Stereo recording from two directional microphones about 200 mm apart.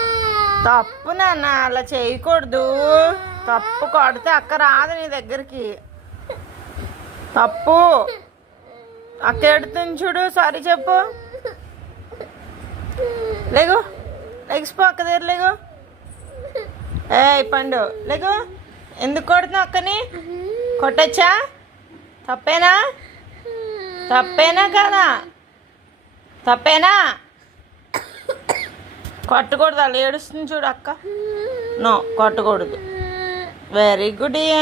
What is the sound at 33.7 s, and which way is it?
Speech, centre (ahead or behind).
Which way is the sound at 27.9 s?
25° right (ahead or behind).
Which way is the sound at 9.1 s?
10° right (ahead or behind).